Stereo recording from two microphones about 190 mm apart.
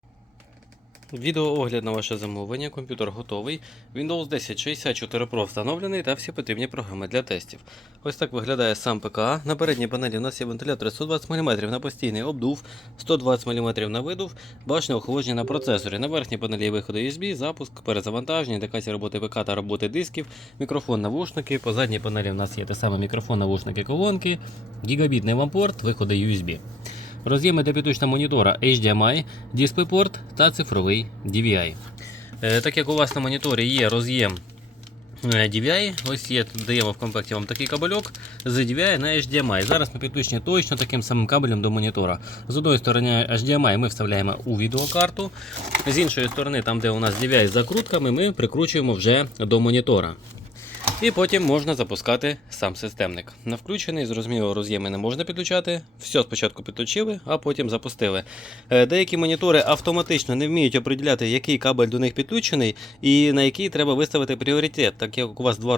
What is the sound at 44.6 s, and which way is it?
Speech, 10° left (ahead or behind).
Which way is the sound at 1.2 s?
Centre (ahead or behind).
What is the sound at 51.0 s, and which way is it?
Speech, 5° left (ahead or behind).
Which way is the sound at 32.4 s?
Centre (ahead or behind).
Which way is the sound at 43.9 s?
50° left (ahead or behind).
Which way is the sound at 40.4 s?
50° left (ahead or behind).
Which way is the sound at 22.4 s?
35° left (ahead or behind).